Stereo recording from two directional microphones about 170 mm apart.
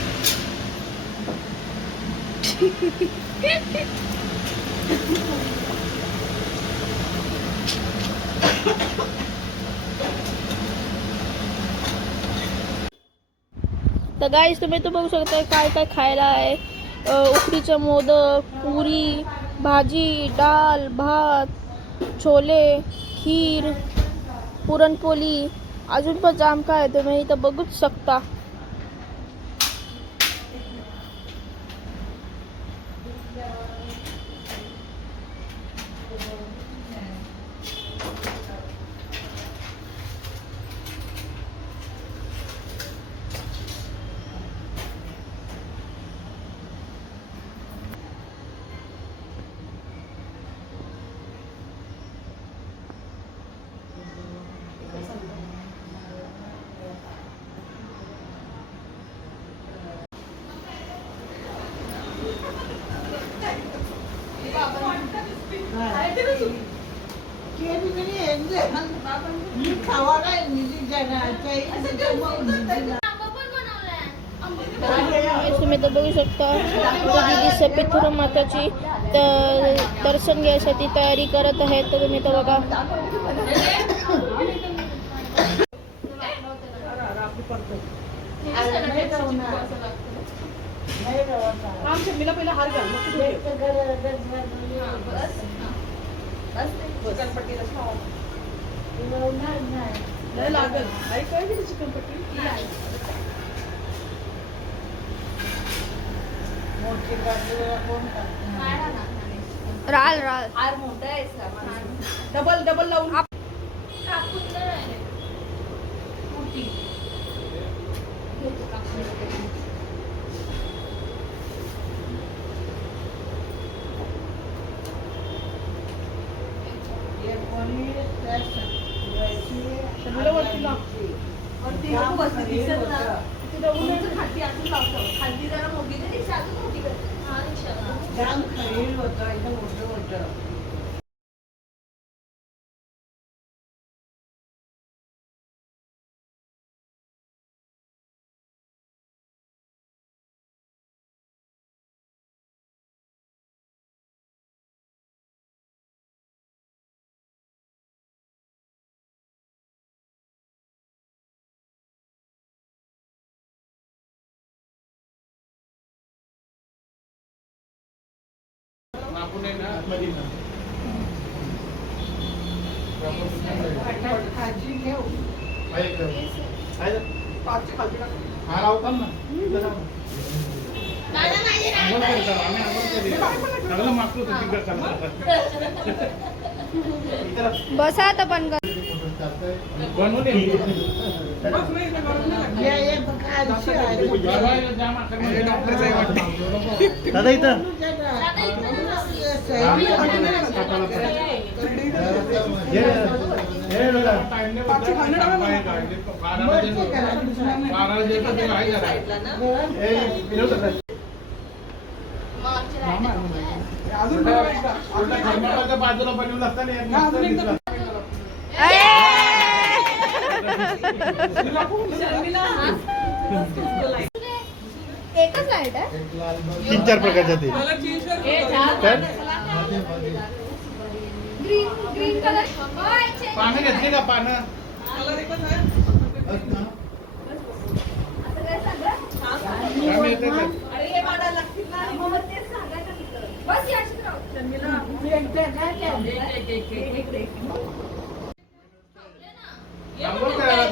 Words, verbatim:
तर गाईस तुम्ही तो बघू शकता काय काय खायला आहे. उकडीचे मोदक, पुरी, भाजी, डाळ, भात, छोले, खीर, पुरणपोळी, अजून पण जाम काय तुम्ही इथं बघूच शकता. तुम्ही तर बघू शकता दीदी सपेथुर माताची दर्शन घ्यायसाठी तयारी करत आहेत. तर तुम्ही तर बघा लागल चिकनपट्टी राल राल आर मोठा आहे डबल डबल लावून खाली जरा मोठी रिक्षा अजून मोठी जाम खरील होतं एकदम मोठं होतं. आपण आहे ना मदीना भाजी घेऊ आहे का आहे पाच खाली हा लावतात ना दादा माझे आम्ही आपण सगळं मागतो तो तिकडे चालला बसा आता पण बनवून ये बस नाही ये ये बघा जाम आकर डॉक्टर साहेब वाटतं दादा इथं दादा इथं बाजूला बनवून असताना एकच लाईट आहे तीन चार प्रकारच्या ते ग्रीन ग्रीन कलर पानं घेतली का पानं कलर एकच आहे आता काय सांगा अरे हे वाढायला लागतील ना मग तेच सांगायचं तिथं बस याशीच राहू शर्मिला मी एकटे काय एक एक एक एक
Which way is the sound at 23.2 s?
30° right (ahead or behind).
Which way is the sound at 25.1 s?
25° right (ahead or behind).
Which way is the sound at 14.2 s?
35° right (ahead or behind).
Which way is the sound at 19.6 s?
30° right (ahead or behind).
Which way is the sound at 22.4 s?
30° right (ahead or behind).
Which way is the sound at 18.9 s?
30° right (ahead or behind).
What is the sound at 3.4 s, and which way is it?
Speech, centre (ahead or behind).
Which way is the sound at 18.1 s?
30° right (ahead or behind).